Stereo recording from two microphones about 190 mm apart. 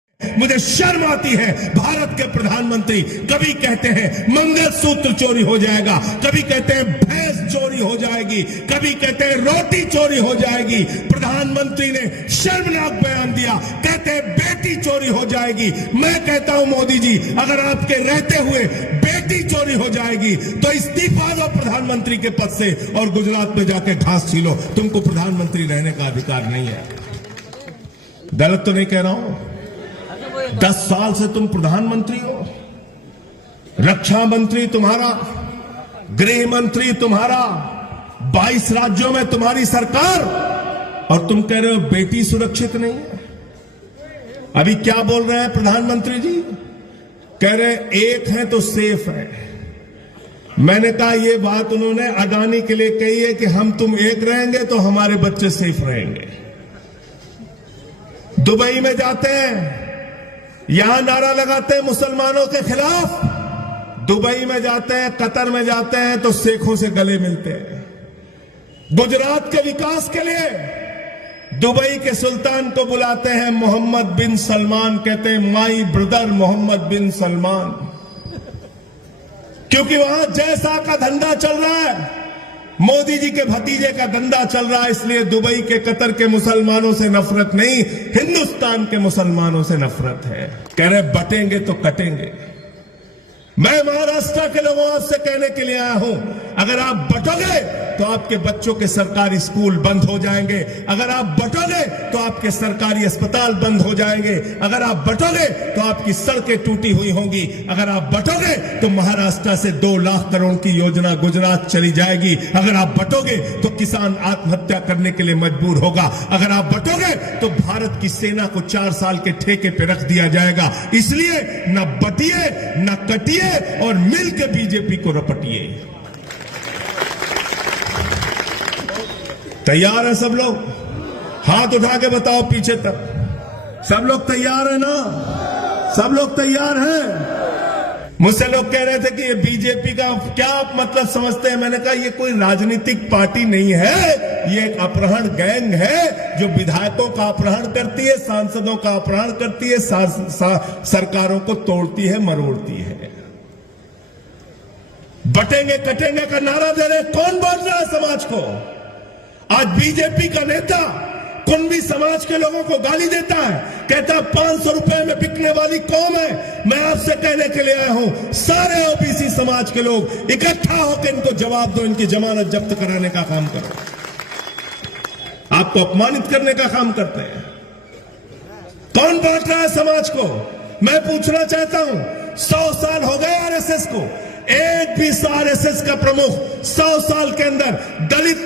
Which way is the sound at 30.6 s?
55° right (ahead or behind).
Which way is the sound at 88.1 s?
50° right (ahead or behind).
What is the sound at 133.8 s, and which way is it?
A man's voice, 65° right (ahead or behind).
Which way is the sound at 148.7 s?
50° right (ahead or behind).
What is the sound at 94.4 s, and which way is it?
A man's voice, 50° right (ahead or behind).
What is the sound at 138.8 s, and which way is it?
A man's voice, 50° right (ahead or behind).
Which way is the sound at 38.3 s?
50° right (ahead or behind).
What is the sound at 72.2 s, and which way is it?
A man's voice, 50° right (ahead or behind).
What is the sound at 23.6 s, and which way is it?
A man's voice, 55° right (ahead or behind).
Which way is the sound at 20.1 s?
55° right (ahead or behind).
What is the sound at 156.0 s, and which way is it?
A man's voice, 50° right (ahead or behind).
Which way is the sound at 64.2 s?
50° right (ahead or behind).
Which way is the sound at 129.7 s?
50° right (ahead or behind).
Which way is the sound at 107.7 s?
55° right (ahead or behind).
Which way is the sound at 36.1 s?
50° right (ahead or behind).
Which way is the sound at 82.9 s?
50° right (ahead or behind).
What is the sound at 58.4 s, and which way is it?
A man's voice, 55° right (ahead or behind).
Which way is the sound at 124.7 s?
45° right (ahead or behind).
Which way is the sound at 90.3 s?
45° right (ahead or behind).